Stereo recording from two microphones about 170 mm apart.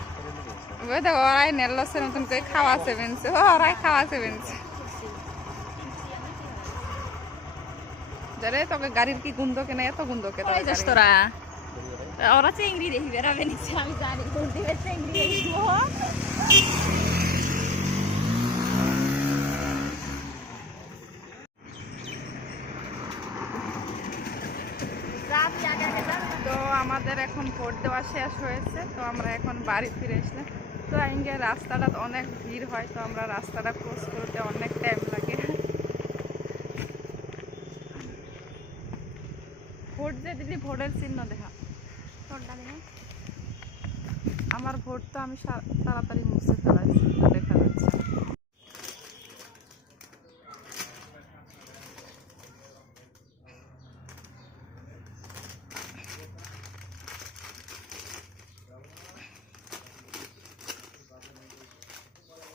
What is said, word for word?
ওই দেখো ওরাই নেলসের মতন করে খাওয়া সেভেন্স ওরাই খাওয়া সেভেন্স যারে তোকে গাড়ির কি গুন্দ কেনা এত গুন্দ কে তাই যাস তোরা ওরা চিংড়ি দেখি বেরাবে নিচে আমি জানি কোন দিকে চিংড়ি দেখবো তো আমাদের এখন ভোট দেওয়া শেষ হয়েছে তো আমরা এখন বাড়ি ফিরে আসলাম তো ইন্ডিয়ার রাস্তাটা অনেক ভিড় হয় তো আমরা রাস্তাটা ক্রস করতে অনেক টাইম লাগে ভোট যে দিদি ভোটের চিহ্ন দেখা আমার ভোট তো আমি তাড়াতাড়ি মুছে ফেলাইছি দেখা যাচ্ছে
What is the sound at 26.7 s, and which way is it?
Vehicle, 10° right (ahead or behind).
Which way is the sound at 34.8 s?
10° right (ahead or behind).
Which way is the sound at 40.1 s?
Centre (ahead or behind).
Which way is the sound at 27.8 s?
5° right (ahead or behind).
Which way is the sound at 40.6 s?
10° left (ahead or behind).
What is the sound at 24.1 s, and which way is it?
Vehicle, 60° left (ahead or behind).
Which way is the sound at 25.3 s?
20° left (ahead or behind).